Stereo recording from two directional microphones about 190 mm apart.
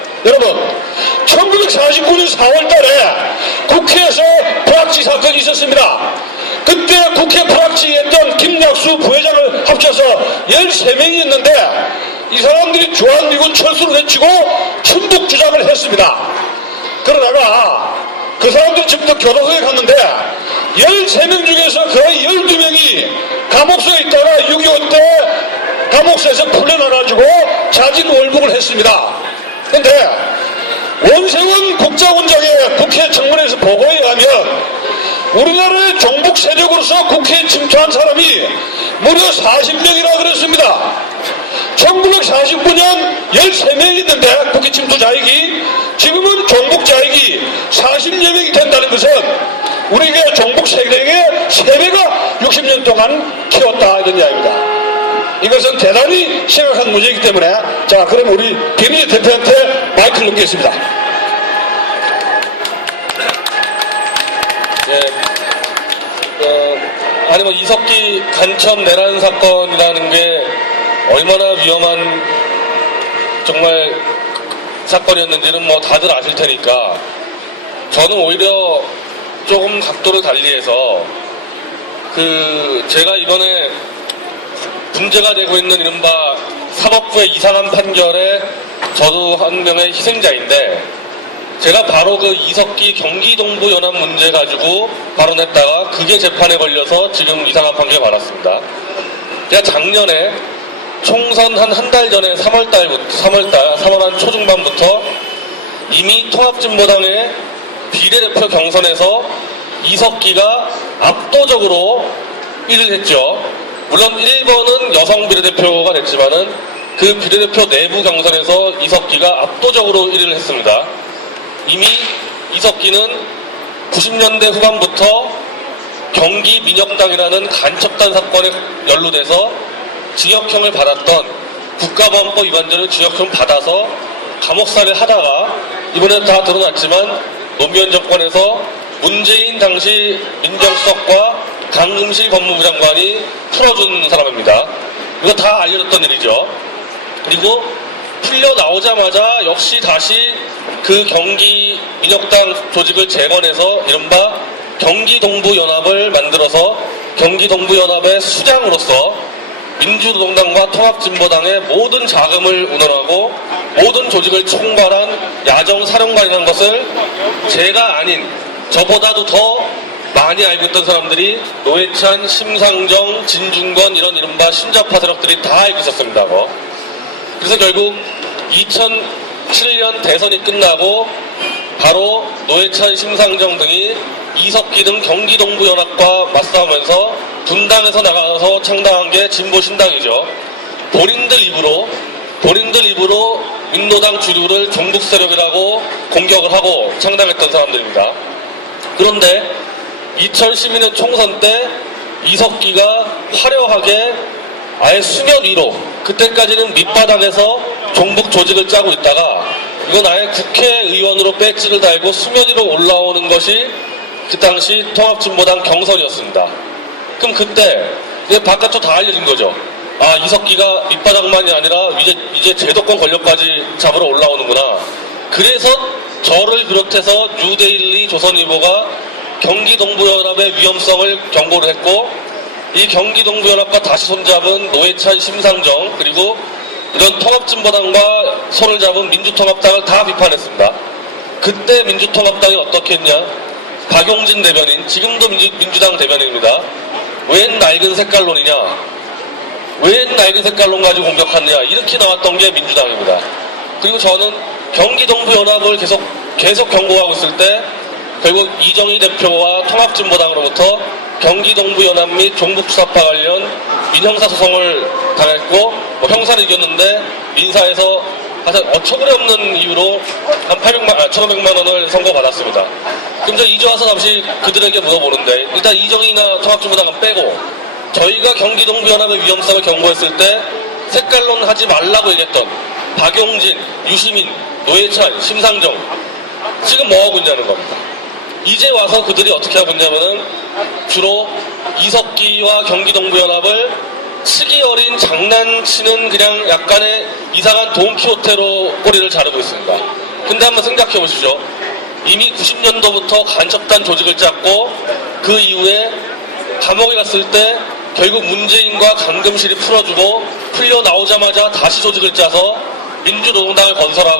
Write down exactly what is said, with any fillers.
여러분, 천구백사십구 년 사월 달에 국회에서 불합치 사건이 있었습니다. 그때 국회 불합치했던 김약수 부회장을 합쳐서 열세 명이었는데 이 사람들이 주한미군 철수를 외치고 충북 주장을 했습니다. 그러다가 그 사람들이 지금도 교도소에 갔는데 열세 명 중에서 거의 열두 명이 감옥소에 있다가 육이오 때 감옥소에서 풀려나가지고 자진월북을 했습니다. 그런데 원세훈 국정원장의 국회 청문회에서 보고에 의하면 우리나라의 종북 세력으로서 국회에 침투한 사람이 무려 사십 명이라 그랬습니다. 천구백사십구 년 열세 명이 있는데 국회 침투 자익이 지금은 종북 자익이 사십여 명이 된다는 것은 우리가 종북 세력의 세 배가 육십 년 동안 키웠다 이런 이야기입니다. 이것은 대단히 심각한 문제이기 때문에 자 그럼 우리 김민재 대표한테 마이크를 넘기겠습니다. 네. 어, 아니 뭐 이석기 간첩 내란 사건이라는 게 얼마나 위험한 정말 사건이었는지는 뭐 다들 아실 테니까 저는 오히려 조금 각도를 달리해서 그 제가 이번에 문제가 되고 있는 이른바 사법부의 이상한 판결에 저도 한 명의 희생자인데 제가 바로 그 이석기 경기동부 연합 문제 가지고 발언했다가 그게 재판에 걸려서 지금 이상한 판결을 받았습니다. 제가 작년에 총선 한 한 달 전에 삼월달부터 삼월달 삼월 한 초중반부터 이미 통합진보당의 비례대표 경선에서 이석기가 압도적으로 일 위를 했죠. 물론 일 번은 여성 비례대표가 됐지만은 그 비례대표 내부 경선에서 이석기가 압도적으로 일 위를 했습니다. 이미 이석기는 구십 년대 후반부터 경기 민혁당이라는 간첩단 사건에 연루돼서 징역형을 받았던 국가보안법 위반죄로 징역형 받아서 감옥살이를 하다가 이번에 다 드러났지만 노무현 정권에서 문재인 당시 민정수석과 강금실 법무부 장관이 풀어준 사람입니다. 이거 다 알려졌던 일이죠. 그리고 풀려 나오자마자 역시 다시 그 경기 민혁당 조직을 재건해서 이른바 경기동부연합을 만들어서 경기동부연합의 수장으로서 민주노동당과 통합진보당의 모든 자금을 운운하고 모든 조직을 총괄한 야정사령관이라는 것을 제가 아닌 저보다도 더 많이 알고 있던 사람들이 노회찬, 심상정, 진중권 이런 이른바 신좌파 세력들이 다 알고 있었습니다. 그래서 결국 이천칠 년 대선이 끝나고 바로 노회찬, 심상정 등이 이석기 등 경기동부연합과 맞싸우면서 분당에서 나가서 창당한 게 진보신당이죠. 본인들 입으로 본인들 입으로 민노당 주류를 종북 세력이라고 공격을 하고 창당했던 사람들입니다. 그런데 이천십이 년 총선 때 이석기가 화려하게 아예 수면 위로, 그때까지는 밑바닥에서 종북 조직을 짜고 있다가 이건 아예 국회의원으로 배지를 달고 수면 위로 올라오는 것이 그 당시 통합진보당 경선이었습니다. 그럼 그때 바깥쪽 다 알려진 거죠. 아, 이석기가 밑바닥만이 아니라 이제, 이제 제도권 권력까지 잡으러 올라오는구나. 그래서 저를 비롯해서 뉴데일리, 조선일보가 경기동부연합의 위험성을 경고를 했고, 이 경기동부연합과 다시 손잡은 노회찬, 심상정, 그리고 이런 통합진보당과 손을 잡은 민주통합당을 다 비판했습니다. 그때 민주통합당이 어떻게 했냐? 박용진 대변인, 지금도 민주, 민주당 대변인입니다. 웬 낡은 색깔론이냐? 웬 낡은 색깔론 가지고 공격하느냐? 이렇게 나왔던 게 민주당입니다. 그리고 저는 경기동부연합을 계속 계속 경고하고 있을 때 결국 이정희 대표와 통합진보당으로부터 경기동부연합 및 종북주사파 관련 민형사 소송을 당했고, 뭐 형사는 이겼는데 민사에서 어처구니 없는 이유로 한 팔백만, 아, 천오백만 원을 선고받았습니다. 그럼 이제 와서 잠시 그들에게 물어보는데, 일단 이정희나 통합진보당은 빼고 저희가 경기동부연합의 위험성을 경고했을 때 색깔론 하지 말라고 얘기했던 박용진, 유시민, 노회찬, 심상정 지금 뭐하고 있냐는 겁니다. 이제 와서 그들이 어떻게 하고 있냐면은 주로 이석기와 경기동부연합을 시기 어린 장난치는 그냥 약간의 이상한 돈키호테로 꼬리를 자르고 있습니다. 근데 한번 생각해 보십시오. 이미 구십 년도부터 간첩단 조직을 짰고 그 이후에 감옥에 갔을 때 결국 문재인과 강금실이 풀어주고 풀려 나오자마자 다시 조직을 짜서 민주노동당을 건설하고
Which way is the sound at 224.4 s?
50° left (ahead or behind).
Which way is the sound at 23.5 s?
50° left (ahead or behind).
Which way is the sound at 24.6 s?
50° left (ahead or behind).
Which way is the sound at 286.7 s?
55° left (ahead or behind).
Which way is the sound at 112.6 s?
50° left (ahead or behind).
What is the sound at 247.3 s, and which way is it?
A man's voice, 50° left (ahead or behind).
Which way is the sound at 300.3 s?
50° left (ahead or behind).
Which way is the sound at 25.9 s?
50° left (ahead or behind).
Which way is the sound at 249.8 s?
50° left (ahead or behind).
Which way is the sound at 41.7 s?
50° left (ahead or behind).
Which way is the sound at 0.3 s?
50° left (ahead or behind).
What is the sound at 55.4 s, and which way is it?
A man's voice, 55° left (ahead or behind).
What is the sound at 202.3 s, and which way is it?
A man's voice, 50° left (ahead or behind).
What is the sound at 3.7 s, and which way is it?
Music, 50° left (ahead or behind).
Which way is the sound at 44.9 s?
50° left (ahead or behind).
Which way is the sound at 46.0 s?
50° left (ahead or behind).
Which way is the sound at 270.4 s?
50° left (ahead or behind).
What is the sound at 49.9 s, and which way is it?
A man's voice, 50° left (ahead or behind).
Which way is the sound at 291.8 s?
55° left (ahead or behind).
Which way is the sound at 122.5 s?
50° left (ahead or behind).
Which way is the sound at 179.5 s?
55° left (ahead or behind).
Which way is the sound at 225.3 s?
50° left (ahead or behind).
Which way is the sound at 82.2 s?
50° left (ahead or behind).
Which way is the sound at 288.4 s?
55° left (ahead or behind).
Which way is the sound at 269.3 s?
50° left (ahead or behind).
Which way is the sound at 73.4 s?
50° left (ahead or behind).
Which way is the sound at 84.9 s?
50° left (ahead or behind).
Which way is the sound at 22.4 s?
50° left (ahead or behind).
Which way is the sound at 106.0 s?
50° left (ahead or behind).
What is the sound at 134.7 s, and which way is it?
Speech, 50° left (ahead or behind).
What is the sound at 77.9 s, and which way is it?
A man's voice, 50° left (ahead or behind).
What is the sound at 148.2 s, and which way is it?
Speech, 50° left (ahead or behind).